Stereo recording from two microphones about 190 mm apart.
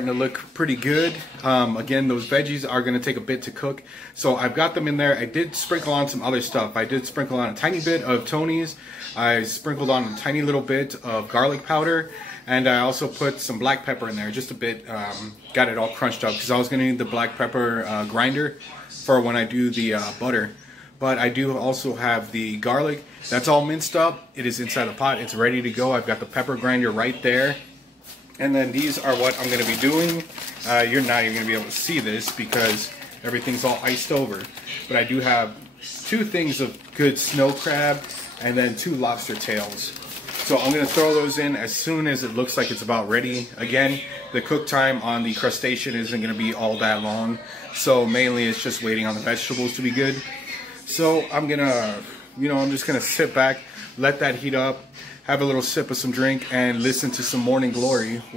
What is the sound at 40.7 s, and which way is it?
Speech, 5° right (ahead or behind).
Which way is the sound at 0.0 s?
5° right (ahead or behind).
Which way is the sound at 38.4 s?
20° left (ahead or behind).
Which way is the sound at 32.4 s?
10° left (ahead or behind).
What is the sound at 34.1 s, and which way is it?
Speech, 10° left (ahead or behind).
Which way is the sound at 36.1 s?
10° left (ahead or behind).